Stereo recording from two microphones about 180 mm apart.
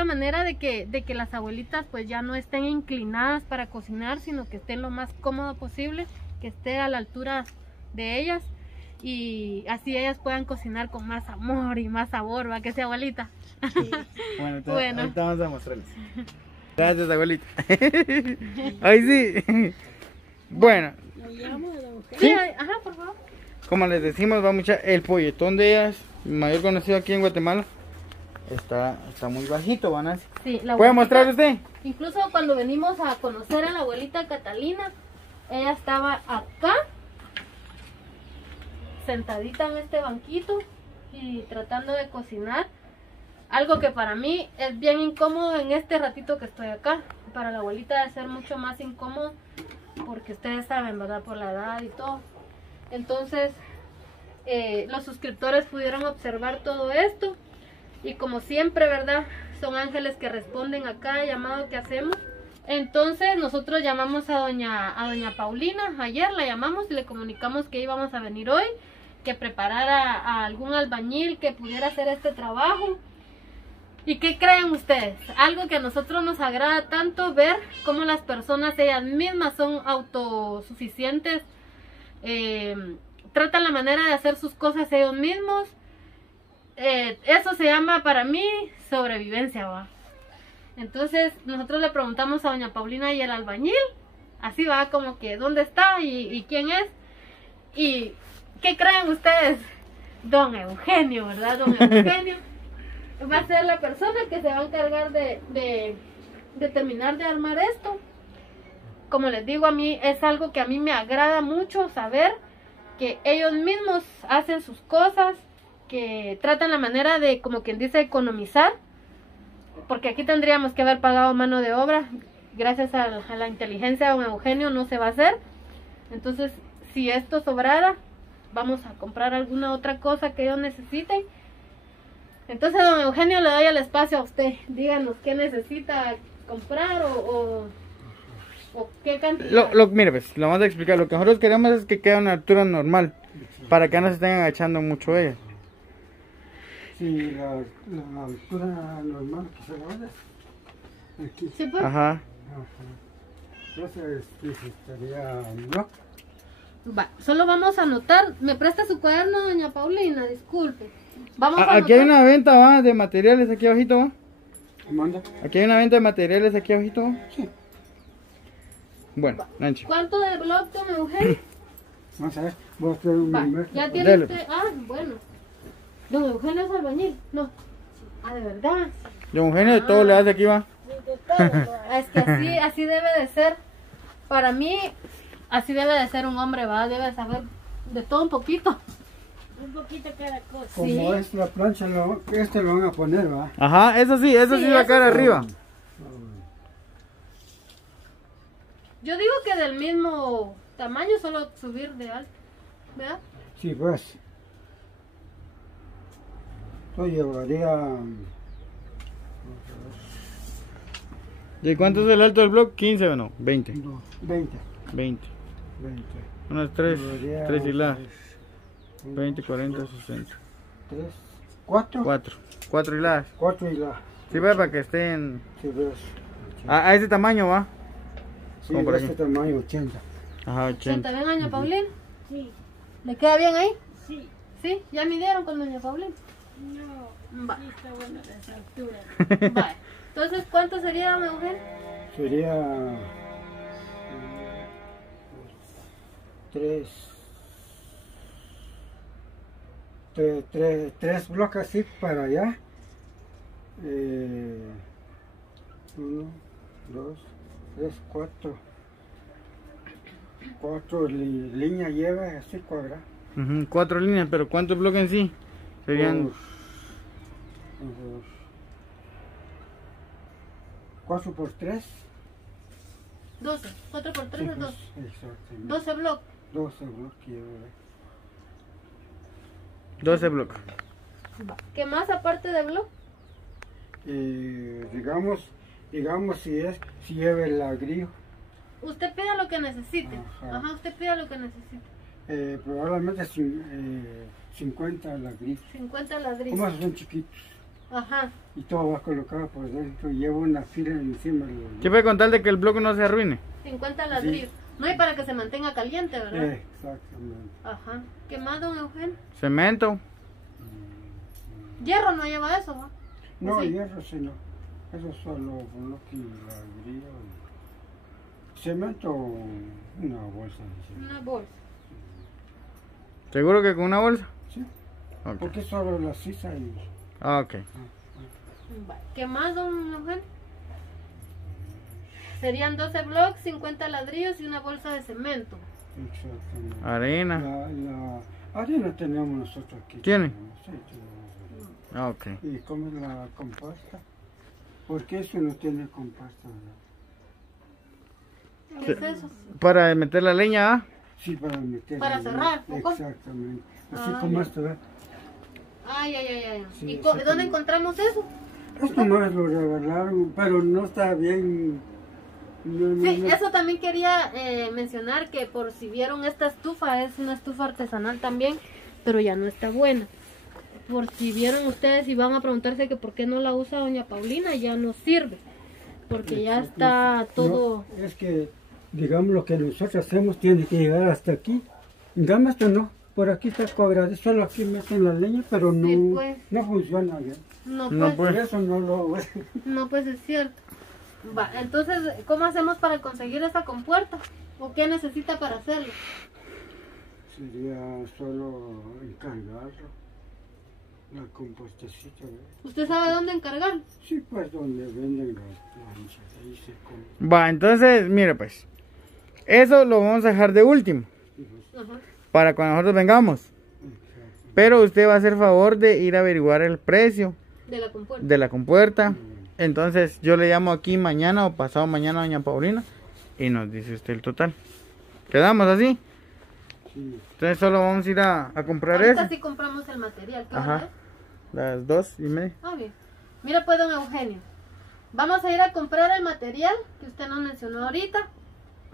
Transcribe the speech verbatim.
De manera de que, de que las abuelitas pues ya no estén inclinadas para cocinar, sino que estén lo más cómodo posible, que esté a la altura de ellas, y así ellas puedan cocinar con más amor y más sabor, ¿va? Que sea, abuelita. Sí. Bueno, entonces, bueno, ahorita vamos a mostrarles. Gracias, abuelita. Ay, sí. Bueno. Sí, ajá, por favor. Como les decimos, vamos a echar el polletón de ellas, mayor conocido aquí en Guatemala. Está, está muy bajito, ¿van a decir? Sí, la ¿puede mostrar usted? Incluso cuando venimos a conocer a la abuelita Catalina, ella estaba acá, sentadita en este banquito y tratando de cocinar. Algo que para mí es bien incómodo en este ratito que estoy acá. Para la abuelita debe ser mucho más incómodo, porque ustedes saben, ¿verdad? Por la edad y todo. Entonces, eh, los suscriptores pudieron observar todo esto. Y como siempre, ¿verdad? Son ángeles que responden a cada llamado que hacemos. Entonces nosotros llamamos a doña, a doña Paulina. Ayer la llamamos y le comunicamos que íbamos a venir hoy, que preparara a algún albañil que pudiera hacer este trabajo. ¿Y qué creen ustedes? Algo que a nosotros nos agrada tanto, ver cómo las personas ellas mismas son autosuficientes, eh, tratan la manera de hacer sus cosas ellos mismos. Eh, eso se llama para mí sobrevivencia, ¿va? Entonces nosotros le preguntamos a doña Paulina y el albañil, así va, como que ¿dónde está? ¿Y, y quién es? ¿Y qué creen ustedes? Don Eugenio, ¿verdad? Don Eugenio va a ser la persona que se va a encargar de, de, de terminar de armar esto. Como les digo, a mí es algo que a mí me agrada mucho saber que ellos mismos hacen sus cosas, que tratan la manera de, como quien dice, economizar, porque aquí tendríamos que haber pagado mano de obra. Gracias a, a la inteligencia de don Eugenio no se va a hacer. Entonces, si esto sobrara, vamos a comprar alguna otra cosa que ellos necesiten. Entonces, don Eugenio, le doy el espacio a usted. Díganos qué necesita comprar o, o, o qué cantidad. Lo, lo, mire, pues, lo vamos a explicar. Lo que nosotros queremos es que quede a una altura normal, para que no se estén agachando mucho ellos. Sí, la, la altura normal que se vaya aquí. Sí, pues. Ajá. Ajá. Entonces necesitaría un bloque. Va, solo vamos a anotar. ¿Me presta su cuaderno, doña Paulina? Disculpe. Vamos a, a aquí hay una venta, ¿va? De materiales aquí abajito, ¿va? ¿Manda? Aquí hay una venta de materiales aquí abajito, ¿va? Sí. Bueno, Nanchi. ¿Cuánto de bloque, don Eugenio? Vamos a ver. Voy a hacer un va, ya tiene Dele. Usted. Ah, bueno. Don Eugenio es albañil, no. Ah, de verdad. Don Eugenio de todo ah. le hace aquí, va. De todo. Es que así, así debe de ser. Para mí, así debe de ser un hombre, va. Debe saber de todo un poquito. Un poquito cada cosa. Como sí. Es la plancha, lo, este lo van a poner, va. Ajá, eso sí, eso sí, sí va a caer arriba. Yo digo que del mismo tamaño, solo subir de alto. ¿Verdad? Sí, pues. Yo llevaría... ¿De cuánto es el alto del bloque? ¿quince o no? ¿veinte? No, veinte. veinte. veinte. Unas tres, tres hiladas. veinte, cuarenta, sesenta. tres, cuatro. cuatro. cuatro hiladas. cuatro hiladas. Sí, va, para que estén... Sí, ves. A, a ese tamaño va. Sí, a este tamaño, ochenta. Ajá, ochenta. ¿Está bien, doña Paulina? Sí. ¿Le queda bien ahí? Sí. ¿Sí? ¿Ya midieron con doña Paulina? No. Va. Sí, está buena la altura. Vale. Entonces, ¿cuánto sería, don Eugenio? Sería... Tres... Tres, tres, tres bloques así para allá. Eh, uno, dos, tres, cuatro. Cuatro li, líneas lleva así cuadrada. Uh-huh, cuatro líneas, pero ¿cuántos bloques en sí? Serían... Dos, dos, cuatro por tres. doce. cuatro por tres es dos. Exactamente. doce bloques. doce bloques lleva. doce bloques. ¿Qué más aparte de bloque? Eh, digamos, digamos si es, si lleva el ladrillo. Usted pida lo que necesite. Ajá, Ajá usted pida lo que necesite. Eh, probablemente eh, cincuenta ladrillos. cincuenta ladrillos. Como son chiquitos. Ajá. Y todo va colocado por dentro y lleva una fila encima. ¿Qué puede contar de que el bloque no se arruine? cincuenta ladrillos. Sí. No hay para que se mantenga caliente, ¿verdad? Eh, exactamente. Ajá. ¿Qué más, don Eugenio? Cemento. ¿Hierro no lleva eso, ¿no? No, sí. Hierro sí no. Eso solo bloque y ladrillo. Cemento, una bolsa. Una bolsa. ¿Seguro que con una bolsa? Sí. Okay. Porque solo la sisa y... Ah, ok. Ah, ¿qué más, don Eugenio? Serían doce bloques, cincuenta ladrillos y una bolsa de cemento. Exactamente. Arena. La, la arena tenemos nosotros aquí. ¿Tiene? Sí, tenemos. Ah, ok. ¿Y cómo es la composta? ¿Por qué eso no tiene composta? ¿Qué es eso? Para meter la leña, ¿ah? Sí, para meter Para la cerrar, leña. Exactamente. Así ah, como esto, ¿verdad? Ay, ay, ay, ay. Sí, ¿y dónde como... encontramos eso? Esto no es lo revelaron, pero no está bien. No, no, sí, no. Eso también quería eh, mencionar, que por si vieron esta estufa, es una estufa artesanal también, pero ya no está buena. Por si vieron ustedes y van a preguntarse que por qué no la usa doña Paulina, ya no sirve, porque ya está todo... No, es que, digamos, lo que nosotros hacemos tiene que llegar hasta aquí. Digamos, esto no, por aquí está cuadrado, solo aquí meten la leña, pero no, sí, pues. no funciona bien. No, pues, no, pues. Eso no lo... No, pues es cierto. Va, entonces, ¿cómo hacemos para conseguir esta compuerta? ¿O qué necesita para hacerlo? Sería solo encargarlo. La compostecita, ¿verdad? ¿Usted sabe dónde encargarlo? Sí, pues donde venden las planchas, ahí se compra. Va, entonces, mire pues, eso lo vamos a dejar de último. Ajá. Para cuando nosotros vengamos. Exacto. Pero usted va a hacer favor de ir a averiguar el precio de la compuerta. De la compuerta. Uh-huh. Entonces yo le llamo aquí mañana o pasado mañana a doña Paulina y nos dice usted el total. ¿Quedamos así? Sí. Entonces solo vamos a ir a, a comprar eso. Ahorita sí compramos el material. Ajá. Las dos y media. Ah, bien. Mira pues, don Eugenio, vamos a ir a comprar el material que usted nos mencionó ahorita.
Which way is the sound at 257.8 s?
5° right (ahead or behind).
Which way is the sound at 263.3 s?
10° left (ahead or behind).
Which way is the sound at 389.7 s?
45° left (ahead or behind).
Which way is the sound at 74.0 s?
5° right (ahead or behind).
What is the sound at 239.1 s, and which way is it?
A woman's voice, 20° left (ahead or behind).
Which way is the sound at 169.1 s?
65° left (ahead or behind).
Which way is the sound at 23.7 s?
10° left (ahead or behind).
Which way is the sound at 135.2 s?
35° right (ahead or behind).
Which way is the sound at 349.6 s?
15° right (ahead or behind).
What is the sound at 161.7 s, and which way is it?
Speech, 55° left (ahead or behind).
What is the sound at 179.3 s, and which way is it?
A woman's voice, 30° left (ahead or behind).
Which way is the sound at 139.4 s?
20° left (ahead or behind).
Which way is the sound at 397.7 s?
15° right (ahead or behind).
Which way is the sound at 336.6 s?
20° left (ahead or behind).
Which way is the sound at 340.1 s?
25° left (ahead or behind).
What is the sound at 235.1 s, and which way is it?
A woman's voice, 20° right (ahead or behind).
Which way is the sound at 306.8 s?
10° right (ahead or behind).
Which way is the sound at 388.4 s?
20° right (ahead or behind).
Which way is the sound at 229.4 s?
25° right (ahead or behind).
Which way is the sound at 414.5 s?
20° right (ahead or behind).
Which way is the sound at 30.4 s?
5° right (ahead or behind).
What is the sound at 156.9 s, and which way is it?
A woman's voice, 75° right (ahead or behind).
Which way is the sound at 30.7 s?
10° left (ahead or behind).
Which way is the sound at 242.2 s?
10° right (ahead or behind).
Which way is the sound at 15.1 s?
30° left (ahead or behind).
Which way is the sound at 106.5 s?
45° right (ahead or behind).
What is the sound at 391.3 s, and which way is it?
A woman's voice, 15° left (ahead or behind).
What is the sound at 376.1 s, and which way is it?
Speech, 90° left.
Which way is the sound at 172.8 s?
25° left (ahead or behind).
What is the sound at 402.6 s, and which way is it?
Speech, 30° left (ahead or behind).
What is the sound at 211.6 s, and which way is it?
Speech, 55° left (ahead or behind).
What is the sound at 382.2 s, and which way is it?
Speech, 75° left (ahead or behind).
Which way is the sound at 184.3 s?
10° left (ahead or behind).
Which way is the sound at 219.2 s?
30° left (ahead or behind).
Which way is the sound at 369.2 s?
60° left (ahead or behind).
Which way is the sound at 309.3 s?
20° left (ahead or behind).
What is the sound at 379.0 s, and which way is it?
Speech, 60° left (ahead or behind).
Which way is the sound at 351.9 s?
20° left (ahead or behind).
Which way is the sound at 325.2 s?
20° left (ahead or behind).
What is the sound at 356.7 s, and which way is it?
A woman's voice, 60° left (ahead or behind).